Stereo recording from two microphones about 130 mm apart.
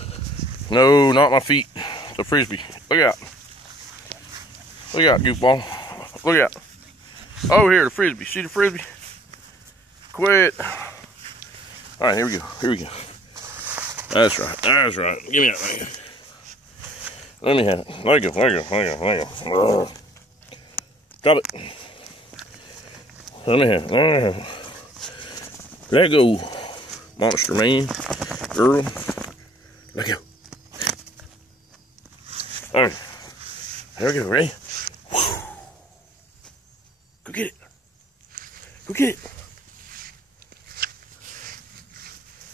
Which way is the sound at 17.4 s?
45° left (ahead or behind).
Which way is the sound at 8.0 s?
10° left (ahead or behind).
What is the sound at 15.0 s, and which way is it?
Speech, 75° left (ahead or behind).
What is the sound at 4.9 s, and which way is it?
Speech, 35° left (ahead or behind).